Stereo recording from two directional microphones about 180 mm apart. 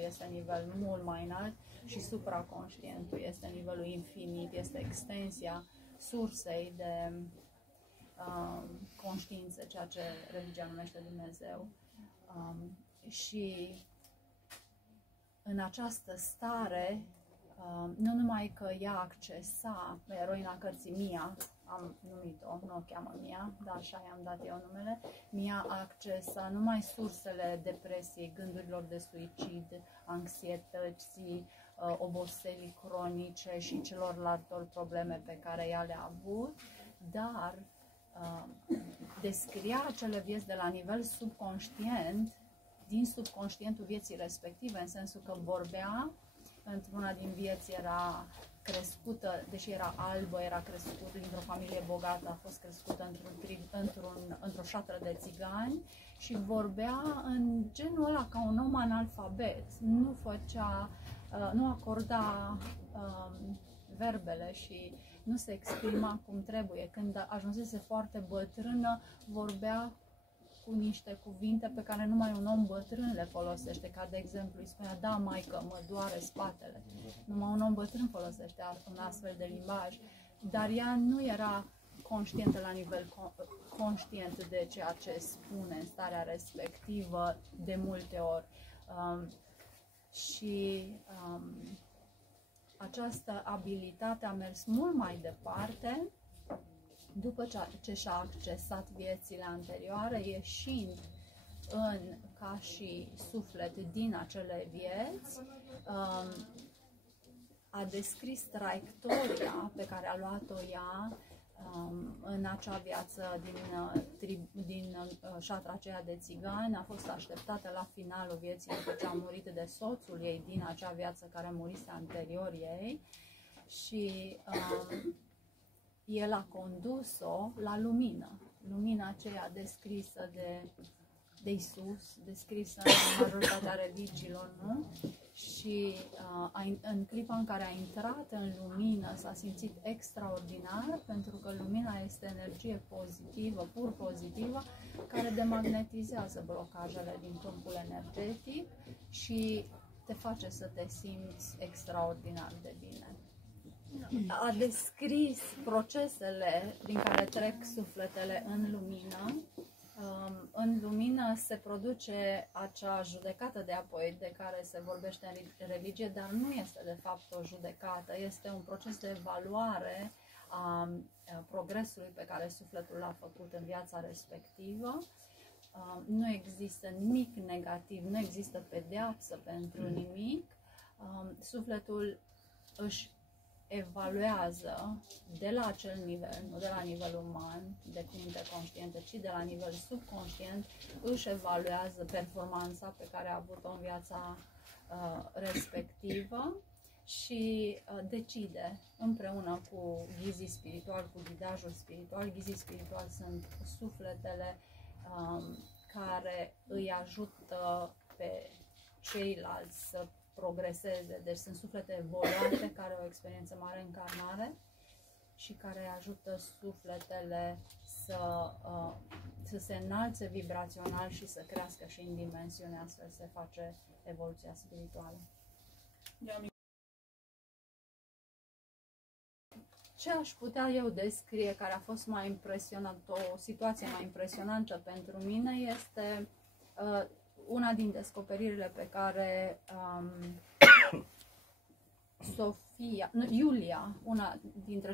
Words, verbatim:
este nivel mult mai înalt și supraconștientul este nivelul infinit, este extensia sursei de uh, conștiință, ceea ce religia numește Dumnezeu. Um, și în această stare, uh, nu numai că ea accesa, eroina cărții Mia, am numit-o, nu o cheamă Mia, dar așa i-am dat eu numele, Mia accesa numai sursele depresiei, gândurilor de suicid, anxietății, uh, oboselii cronice și celorlalte probleme pe care ea le-a avut, dar uh, descria acele vieți de la nivel subconștient, din subconștientul vieții respective, în sensul că vorbea, într-una din vieți era crescută, deși era albă, era crescută dintr-o familie bogată, a fost crescută într-un, într-un, într-o șatră de țigani și vorbea în genul ăla ca un om analfabet. Nu făcea, nu acorda um, verbele și nu se exprima cum trebuie. Când ajunsese foarte bătrână, vorbea cu niște cuvinte pe care numai un om bătrân le folosește, ca de exemplu îi spunea, da, maică, mă doare spatele. Numai un om bătrân folosește un astfel de limbaj, dar ea nu era conștientă la nivel conștient de ceea ce spune în starea respectivă de multe ori. Um, și um, această abilitate a mers mult mai departe după ce și-a accesat viețile anterioare, ieșind în, ca și suflet din acele vieți, a descris traiectoria pe care a luat-o ea în acea viață din, din șatra aceea de țigani. A fost așteptată la finalul vieții după ce a murit de soțul ei din acea viață care murise anterior ei și um, el a condus-o la lumină, lumina aceea descrisă de, de Isus, descrisă în majoritatea religiilor, nu? Și uh, în clipa în care a intrat în lumină s-a simțit extraordinar, pentru că lumina este energie pozitivă, pur pozitivă, care demagnetizează blocajele din câmpul energetic și te face să te simți extraordinar de bine. A descris procesele prin care trec sufletele în lumină. În lumină se produce acea judecată de apoi de care se vorbește în religie, dar nu este de fapt o judecată, este un proces de evaluare a progresului pe care sufletul l-a făcut în viața respectivă. Nu există nimic negativ, nu există pedeapsă pentru nimic. Sufletul își evaluează de la acel nivel, nu de la nivel uman, de minte conștientă, ci de la nivel subconștient, își evaluează performanța pe care a avut-o în viața uh, respectivă și uh, decide împreună cu ghizii spiritual, cu ghidajul spiritual. Ghizii spiritual sunt sufletele um, care îi ajută pe ceilalți să progreseze, deci sunt suflete evoluate care au o experiență mare încarnare și care ajută sufletele să, uh, să se înalțe vibrațional și să crească și în dimensiune, astfel se face evoluția spirituală. Ce aș putea eu descrie, care a fost mai impresionantă, o situație mai impresionantă pentru mine, este uh, una din descoperirile pe care um, Sofia, nu, Iulia, una dintre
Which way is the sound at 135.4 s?
15° left (ahead or behind).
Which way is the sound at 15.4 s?
15° left (ahead or behind).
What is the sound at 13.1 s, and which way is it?
A woman's voice, 15° left (ahead or behind).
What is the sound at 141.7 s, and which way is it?
A woman's voice, 15° left (ahead or behind).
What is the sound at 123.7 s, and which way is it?
Speech, 15° left (ahead or behind).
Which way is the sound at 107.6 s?
15° left (ahead or behind).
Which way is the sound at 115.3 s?
15° left (ahead or behind).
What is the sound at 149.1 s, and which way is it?
A woman's voice, 20° left (ahead or behind).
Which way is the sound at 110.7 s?
15° left (ahead or behind).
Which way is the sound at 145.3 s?
15° left (ahead or behind).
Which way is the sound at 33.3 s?
15° left (ahead or behind).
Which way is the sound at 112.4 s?
15° left (ahead or behind).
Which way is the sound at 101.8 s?
20° left (ahead or behind).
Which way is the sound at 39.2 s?
15° left (ahead or behind).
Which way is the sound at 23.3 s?
15° left (ahead or behind).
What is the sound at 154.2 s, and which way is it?
A woman's voice, 10° left (ahead or behind).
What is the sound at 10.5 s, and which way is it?
A woman's voice, 15° left (ahead or behind).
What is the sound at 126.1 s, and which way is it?
Speech, 15° left (ahead or behind).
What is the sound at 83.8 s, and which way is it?
A woman's voice, 15° left (ahead or behind).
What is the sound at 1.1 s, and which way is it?
A woman's voice, 15° left (ahead or behind).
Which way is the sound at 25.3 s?
15° left (ahead or behind).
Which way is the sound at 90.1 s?
15° left (ahead or behind).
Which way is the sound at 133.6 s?
15° left (ahead or behind).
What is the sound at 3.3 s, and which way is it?
A woman's voice, 10° left (ahead or behind).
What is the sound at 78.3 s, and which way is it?
A woman's voice, 20° left (ahead or behind).